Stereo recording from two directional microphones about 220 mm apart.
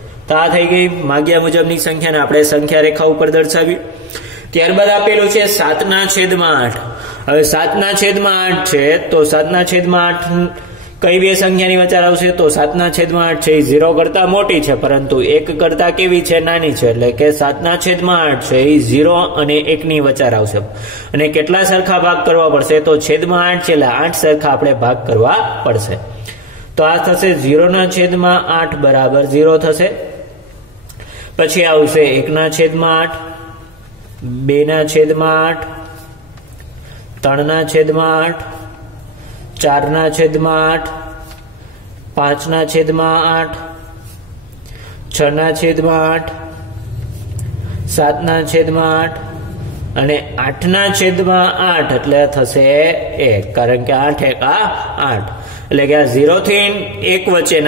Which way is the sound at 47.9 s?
40° right (ahead or behind).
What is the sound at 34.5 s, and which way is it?
A man's voice, 35° right (ahead or behind).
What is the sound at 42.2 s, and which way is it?
A man's voice, 40° right (ahead or behind).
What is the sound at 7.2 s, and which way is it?
A man's voice, 45° right (ahead or behind).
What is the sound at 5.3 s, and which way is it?
Speech, 55° right (ahead or behind).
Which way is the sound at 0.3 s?
35° right (ahead or behind).